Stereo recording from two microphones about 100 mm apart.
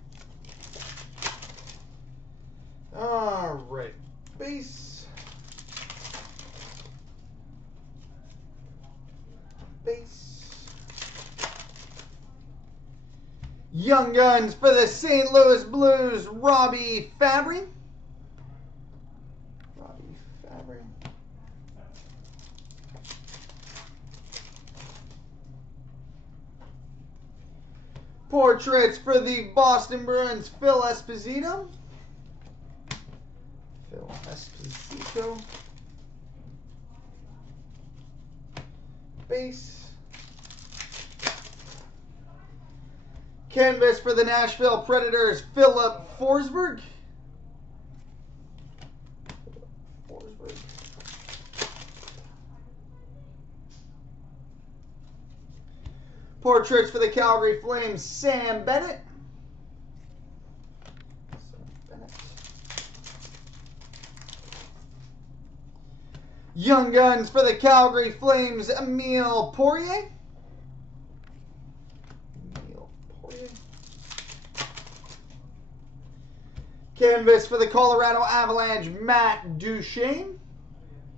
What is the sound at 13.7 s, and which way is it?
A man's voice, 30° right (ahead or behind).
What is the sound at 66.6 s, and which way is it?
A man's voice, 40° right (ahead or behind).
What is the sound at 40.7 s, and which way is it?
Scissors, 25° right (ahead or behind).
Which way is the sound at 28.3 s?
30° right (ahead or behind).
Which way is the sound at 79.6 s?
55° right (ahead or behind).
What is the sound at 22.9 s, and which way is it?
Typewriter, 20° right (ahead or behind).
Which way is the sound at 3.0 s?
25° right (ahead or behind).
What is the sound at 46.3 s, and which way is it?
Speech, 50° right (ahead or behind).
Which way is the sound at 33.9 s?
20° right (ahead or behind).